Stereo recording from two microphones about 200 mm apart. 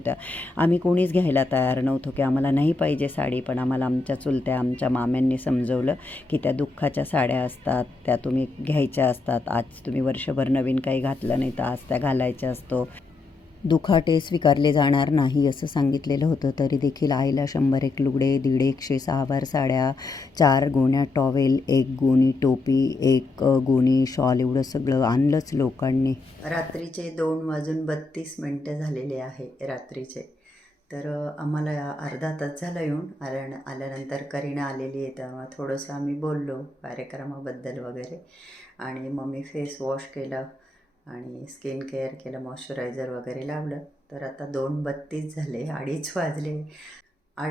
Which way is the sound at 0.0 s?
10° left (ahead or behind).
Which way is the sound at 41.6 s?
5° left (ahead or behind).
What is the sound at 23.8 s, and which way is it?
Speech, 20° left (ahead or behind).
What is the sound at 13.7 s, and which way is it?
Speech, 25° left (ahead or behind).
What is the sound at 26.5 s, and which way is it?
Speech, 5° left (ahead or behind).